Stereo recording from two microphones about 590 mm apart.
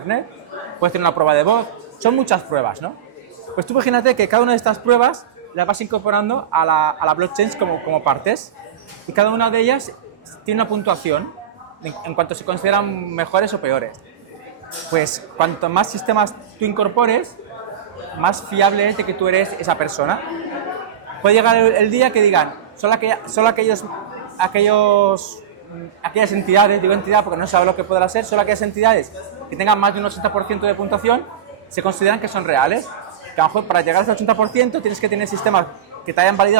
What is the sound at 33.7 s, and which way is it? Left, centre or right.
A man's voice, right.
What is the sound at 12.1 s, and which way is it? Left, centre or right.
Speech, right.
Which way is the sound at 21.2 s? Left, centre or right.
Right.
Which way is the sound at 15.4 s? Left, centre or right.
Right.